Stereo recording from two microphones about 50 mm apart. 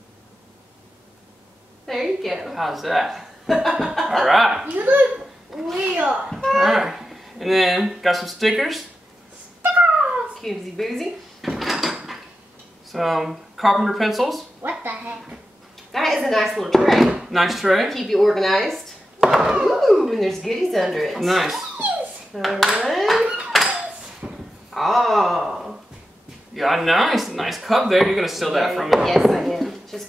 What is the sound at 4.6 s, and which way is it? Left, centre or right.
Speech, right.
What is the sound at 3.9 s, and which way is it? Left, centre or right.
Speech, centre.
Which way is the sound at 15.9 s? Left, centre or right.
Centre.